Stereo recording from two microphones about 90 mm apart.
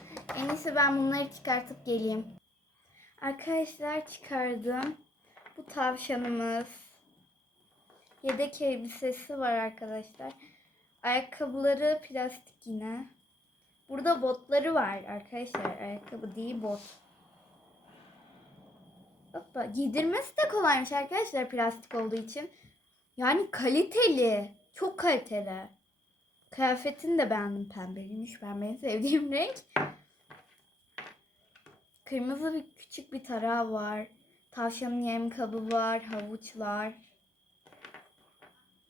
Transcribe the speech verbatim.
En iyisi ben bunları çıkartıp geleyim. Arkadaşlar çıkardım. Bu tavşanımız. Yedek elbisesi var arkadaşlar. Ayakkabıları plastik yine. Burada botları var arkadaşlar. Ayakkabı değil, bot. Hoppa. Giydirmesi de kolaymış arkadaşlar plastik olduğu için. Yani kaliteli. Çok kaliteli. Kıyafetini de beğendim. Pembeliymiş. Ben benim sevdiğim renk. Kırmızı bir küçük bir tarağı var. Tavşanın yem kabı var. Havuçlar.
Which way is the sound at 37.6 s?
10° left (ahead or behind).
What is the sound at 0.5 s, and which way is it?
A child's voice, 35° left (ahead or behind).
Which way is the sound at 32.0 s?
25° left (ahead or behind).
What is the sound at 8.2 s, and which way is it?
A woman's voice, 20° left (ahead or behind).